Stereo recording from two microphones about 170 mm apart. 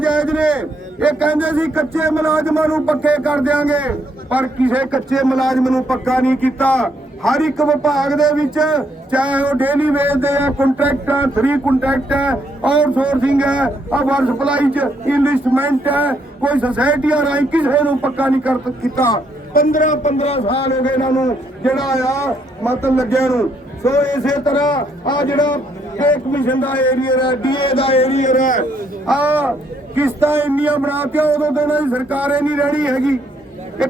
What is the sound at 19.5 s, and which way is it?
A man's voice, 55° left (ahead or behind).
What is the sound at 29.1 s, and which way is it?
A man's voice, 10° right (ahead or behind).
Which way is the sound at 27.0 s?
30° left (ahead or behind).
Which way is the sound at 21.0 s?
25° left (ahead or behind).